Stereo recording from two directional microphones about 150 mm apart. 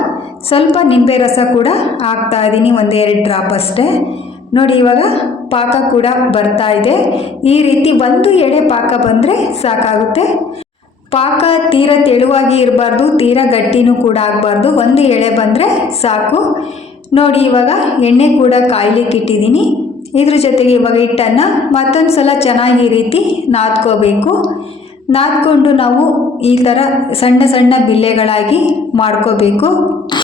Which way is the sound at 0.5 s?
40° left (ahead or behind).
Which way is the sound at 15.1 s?
45° left (ahead or behind).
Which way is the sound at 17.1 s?
40° left (ahead or behind).